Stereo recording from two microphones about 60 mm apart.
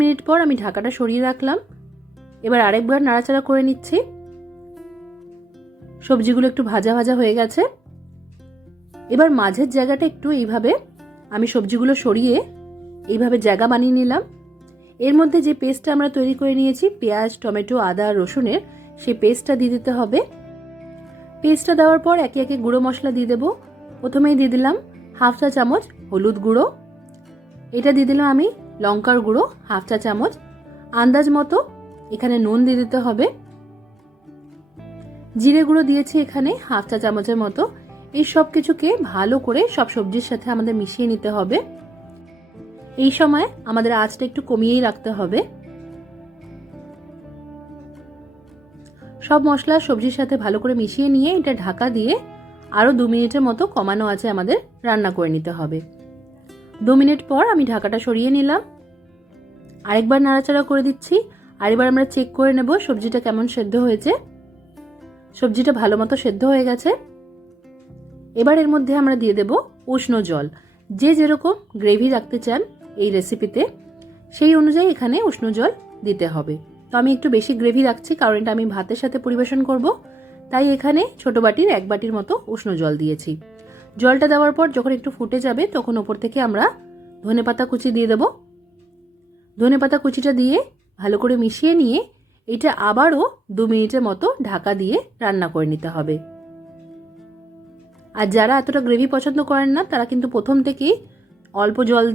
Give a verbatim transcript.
Minute পর আমি ঢাকাটা সরিয়ে রাখলাম। এবার আরেকবার নাড়াচাড়া করে নিচ্ছি। সবজিগুলো একটু ভাজা ভাজা হয়ে গেছে। এবার মাঝের জায়গাটা একটু এইভাবে আমি সবজিগুলো সরিয়ে এইভাবে জায়গা বানিয়ে নিলাম। এর মধ্যে যে পেস্টটা আমরা তৈরি করে নিয়েছি পেঁয়াজ, টমেটো, আদা, রসুনের, সেই পেস্টটা দিয়ে দিতে হবে। পেস্টটা দেওয়ার পর একে একে গুঁড়ো মশলা দিয়ে দেবো। প্রথমেই দিয়ে দিলাম হাফ চা চামচ হলুদ গুঁড়ো, এটা দিয়ে দিলাম আমি লঙ্কার গুঁড়ো হাফ চা চামচ, আন্দাজ মতো এখানে নুন দিয়ে দিতে হবে। জিরে গুঁড়ো দিয়েছি এখানে হাফ চা চামচের মতো। এই সব কিছুকে ভালো করে সব সবজির সাথে আমাদের মিশিয়ে নিতে হবে। এই সময় আমাদের আঁচটা একটু কমিয়েই রাখতে হবে। সব মশলা সবজির সাথে ভালো করে মিশিয়ে নিয়ে এটা ঢাকা দিয়ে আরো দু মিনিটের মতো কমানো আছে আমাদের রান্না করে নিতে হবে। দু মিনিট পর আমি ঢাকাটা সরিয়ে নিলাম। আরেকবার নাড়াচাড়া করে দিচ্ছি। আর এবার আমরা চেক করে নেব সবজিটা কেমন সেদ্ধ হয়েছে। সবজিটা ভালো মতো সেদ্ধ হয়ে গেছে। এবার এর মধ্যে আমরা দিয়ে দেব উষ্ণ জল। যে যেরকম গ্রেভি রাখতে চান এই রেসিপিতে সেই অনুযায়ী এখানে উষ্ণ জল দিতে হবে। তো আমি একটু বেশি গ্রেভি রাখছি কারণ এটা আমি ভাতের সাথে পরিবেশন করব, তাই এখানে ছোট বাটির এক বাটির মতো উষ্ণ জল দিয়েছি। জলটা দেওয়ার পর যখন একটু ফুটে যাবে তখন ওপর থেকে আমরা ধনেপাতা কুচি দিয়ে দেব। ধনেপাতা কুচিটা দিয়ে ভালো করে মিশিয়ে নিয়ে এটা আবারও দু মিনিটের মতো ঢাকা দিয়ে রান্না করে নিতে হবে। আর যারা এতটা গ্রেভি পছন্দ করেন না তারা কিন্তু প্রথম থেকেই অল্প জল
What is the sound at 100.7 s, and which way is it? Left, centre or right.
Speech, right.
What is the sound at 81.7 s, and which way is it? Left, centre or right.
Speech, right.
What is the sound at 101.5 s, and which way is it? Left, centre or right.
A woman's voice, right.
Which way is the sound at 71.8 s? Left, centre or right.
Right.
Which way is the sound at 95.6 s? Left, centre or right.
Right.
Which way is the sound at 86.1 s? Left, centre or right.
Right.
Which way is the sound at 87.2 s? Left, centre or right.
Right.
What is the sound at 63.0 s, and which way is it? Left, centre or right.
A woman's voice, right.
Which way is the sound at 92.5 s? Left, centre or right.
Right.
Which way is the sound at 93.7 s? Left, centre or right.
Right.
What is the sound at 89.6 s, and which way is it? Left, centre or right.
Speech, right.